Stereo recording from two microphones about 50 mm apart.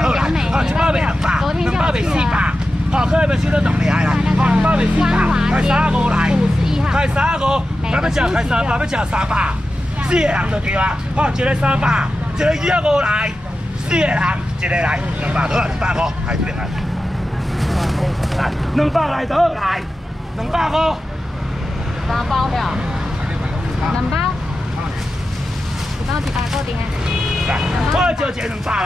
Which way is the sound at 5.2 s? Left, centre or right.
Centre.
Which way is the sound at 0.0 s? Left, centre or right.
Centre.